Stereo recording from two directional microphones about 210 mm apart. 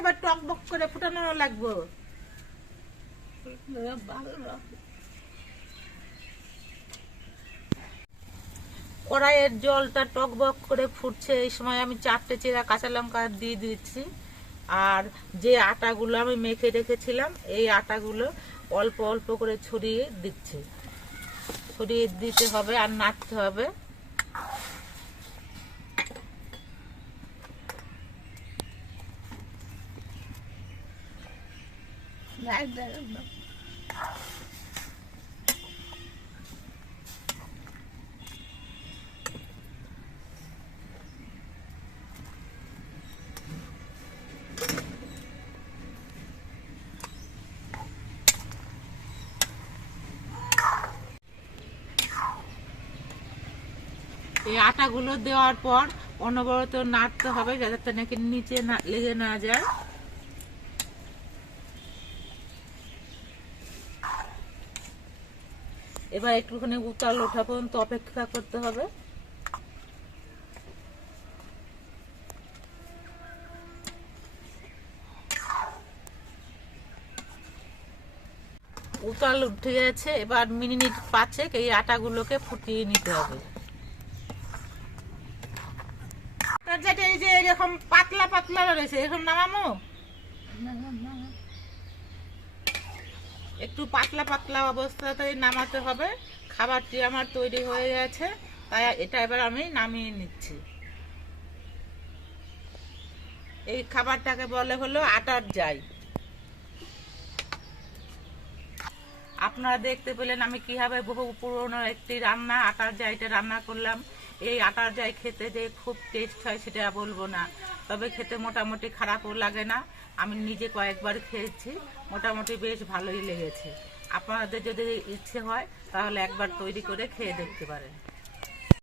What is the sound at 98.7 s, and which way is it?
A woman's voice, centre (ahead or behind).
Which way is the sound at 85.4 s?
20° left (ahead or behind).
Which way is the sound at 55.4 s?
20° left (ahead or behind).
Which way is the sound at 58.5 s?
10° left (ahead or behind).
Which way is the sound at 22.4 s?
Centre (ahead or behind).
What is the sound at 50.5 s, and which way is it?
Tick, 10° left (ahead or behind).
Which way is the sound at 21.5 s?
Centre (ahead or behind).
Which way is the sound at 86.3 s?
15° left (ahead or behind).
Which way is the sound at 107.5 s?
Centre (ahead or behind).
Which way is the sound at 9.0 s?
5° left (ahead or behind).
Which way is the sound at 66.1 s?
10° left (ahead or behind).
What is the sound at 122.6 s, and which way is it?
A man's voice, 10° left (ahead or behind).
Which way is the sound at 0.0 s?
15° left (ahead or behind).